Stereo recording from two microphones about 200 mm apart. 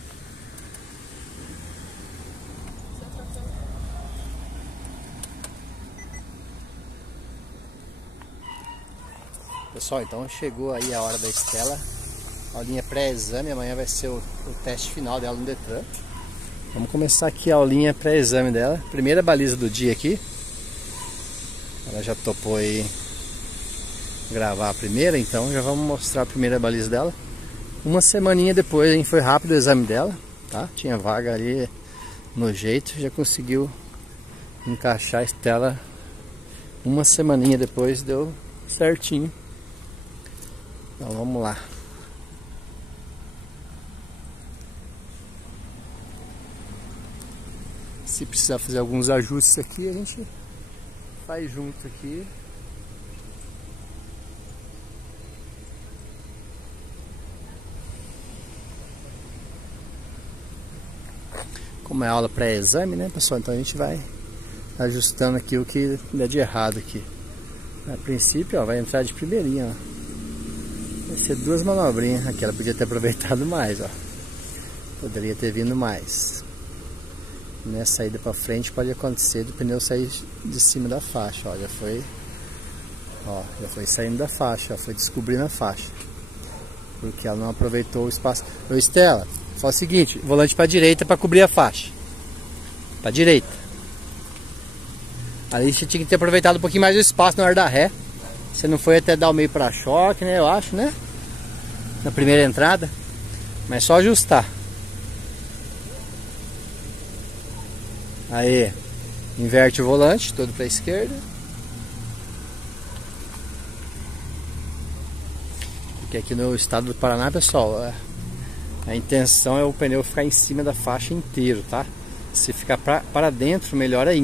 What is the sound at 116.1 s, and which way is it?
Speech, 5° right (ahead or behind).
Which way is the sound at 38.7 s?
10° left (ahead or behind).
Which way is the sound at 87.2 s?
15° right (ahead or behind).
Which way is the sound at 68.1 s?
10° right (ahead or behind).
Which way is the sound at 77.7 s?
15° right (ahead or behind).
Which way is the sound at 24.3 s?
Centre (ahead or behind).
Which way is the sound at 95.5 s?
10° left (ahead or behind).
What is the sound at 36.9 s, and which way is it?
Speech, centre (ahead or behind).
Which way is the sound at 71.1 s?
10° right (ahead or behind).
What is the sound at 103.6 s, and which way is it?
Speech, 5° left (ahead or behind).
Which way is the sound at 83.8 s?
10° right (ahead or behind).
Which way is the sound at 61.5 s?
Centre (ahead or behind).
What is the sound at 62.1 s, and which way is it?
Speech, 5° right (ahead or behind).